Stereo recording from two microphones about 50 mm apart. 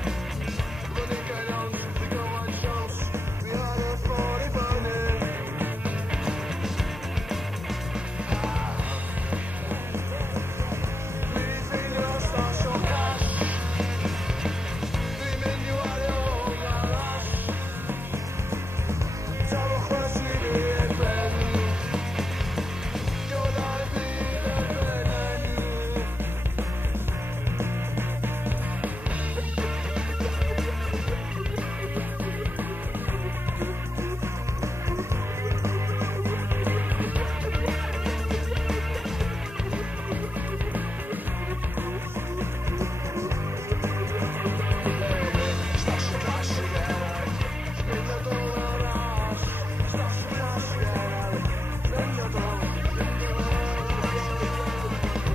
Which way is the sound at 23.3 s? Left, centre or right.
Centre.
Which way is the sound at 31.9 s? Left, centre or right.
Right.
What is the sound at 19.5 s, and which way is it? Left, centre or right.
Music, right.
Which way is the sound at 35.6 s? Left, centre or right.
Right.